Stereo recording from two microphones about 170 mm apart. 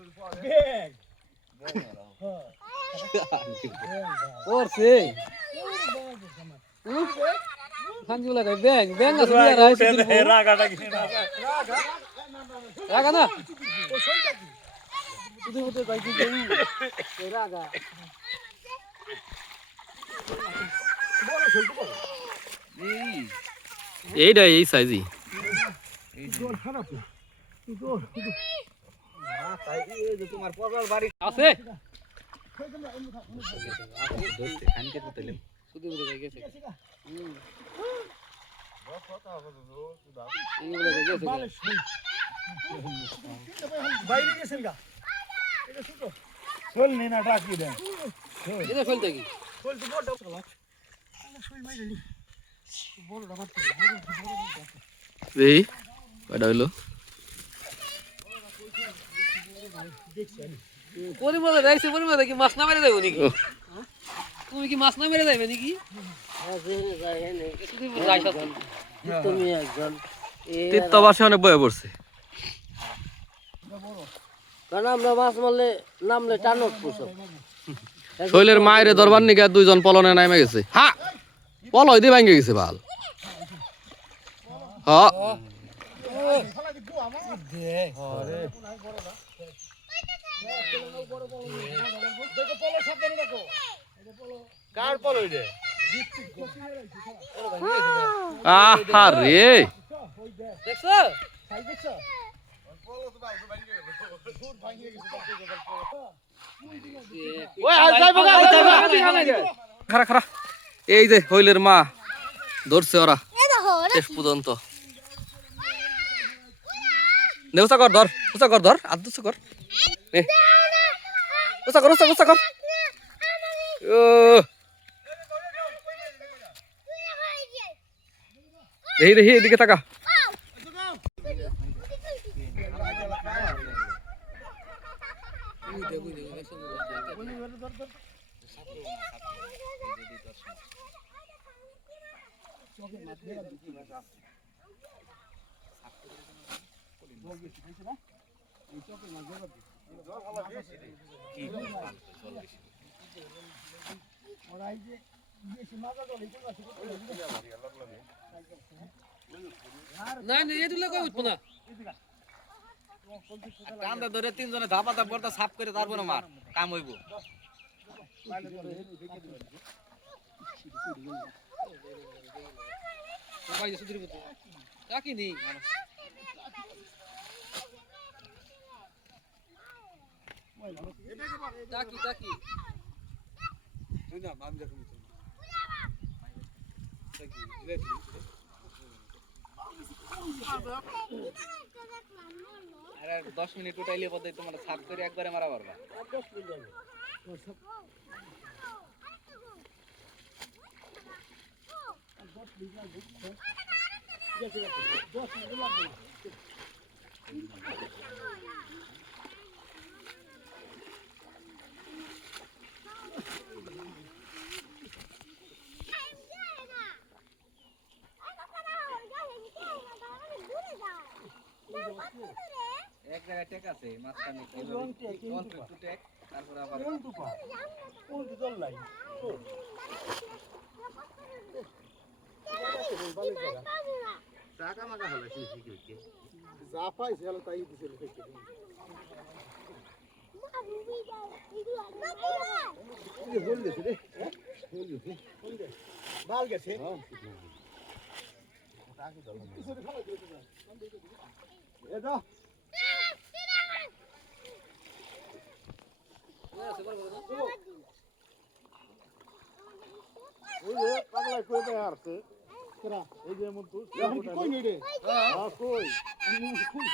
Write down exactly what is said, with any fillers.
না এইটা এই সাইজই তোমার পরবাল বাড়ি আছে বাইরে গেছেন গা এটা ছোট শোল নে না টাকি দেন এটা শোল দেখি শোল তো বড় শোল আলা শোল মাইলি বড় রাত বড় বড় এই কয়টা হলো পরিমলে রাইছে পরিমলে কি মাছ না মেরে যাবে নাকি তুমি কি মাছ না মেরে যাবে নাকি হ্যাঁ জেনে যায় নে তুমি যাইছ তুমি একজন তিত্ত বাসে অনেক বয়ে পড়ছে কারণ আমরা মাছ মারলে নামলে টানক পুষো শৈলের মায়ের দরবার নিকে দুইজন পলনে নামে গেছে হ্যাঁ পলই দিয়ে ভাঙে গেছে ভাল হ্যাঁ কার পলই রে আহা রে দেখছো সাইজ দেখছো পলো তো ভাই ভাঙে গেছে ফুট ভাঙে গেছে ওই আজ যাইবো গা খারা খারা এই যে হইলের মা ধরছে ওরা শেষ পর্যন্ত নেউসা কর ধর উসা কর ধর আদ দুসা কর নে উসা কর উসা উসা কর ও এই রে এদিকে তাকা না না এটু লাগা উঠবো না কান্দা ধরে তিনজনে ধাপা ধাপ করতে সাফ করে তারপরে মার কাম হইব ভাই সুধীর বলতে কাকি নেই কাকি কাকি তুই না মান দেখো কাকি লেট আরে দশ মিনিট উঠাইলে পদে তোমার সাফ করে একবারে মারা পারবা দশ মিনিট যাবে দশ মিনিট লাগবে দশ মিনিট লাগবে এক জায়গায় টেক আছে মাঝখানে কি লং টেক লং টেক তারপর আবার কোন দুপা কোন দুল লাই টাকা মাগা হলো কি কি কি যা পাইছে হলো তাই দিছিল থেকে এই বল দিছে রে বল দিছে বল দে বাল গেছে হ্যাঁ টাকা দাও কিছু খাওয়া দিতে না এ দাও ওই যে পাগলা কই দে আরছে কেরা এই যে মন তো কই নি রে হ্যাঁ কই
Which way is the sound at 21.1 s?
10° right (ahead or behind).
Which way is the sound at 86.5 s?
70° right (ahead or behind).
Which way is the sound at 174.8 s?
65° right (ahead or behind).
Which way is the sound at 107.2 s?
40° right (ahead or behind).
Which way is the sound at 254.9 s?
25° right (ahead or behind).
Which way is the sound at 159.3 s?
40° right (ahead or behind).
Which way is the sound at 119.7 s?
85° right.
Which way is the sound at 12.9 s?
20° left (ahead or behind).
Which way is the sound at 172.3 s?
25° right (ahead or behind).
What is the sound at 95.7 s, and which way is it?
Children playing, 70° right (ahead or behind).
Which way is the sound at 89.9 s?
90° right.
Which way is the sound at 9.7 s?
60° left (ahead or behind).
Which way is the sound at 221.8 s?
10° right (ahead or behind).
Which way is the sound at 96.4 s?
35° right (ahead or behind).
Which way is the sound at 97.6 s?
15° left (ahead or behind).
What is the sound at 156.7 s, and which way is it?
Speech, 30° right (ahead or behind).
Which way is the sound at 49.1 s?
20° right (ahead or behind).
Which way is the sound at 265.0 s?
75° right (ahead or behind).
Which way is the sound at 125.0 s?
90° right.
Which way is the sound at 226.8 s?
20° right (ahead or behind).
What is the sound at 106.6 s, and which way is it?
Wild animals, 25° right (ahead or behind).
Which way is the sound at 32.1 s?
15° left (ahead or behind).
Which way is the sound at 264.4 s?
50° right (ahead or behind).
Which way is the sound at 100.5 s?
35° right (ahead or behind).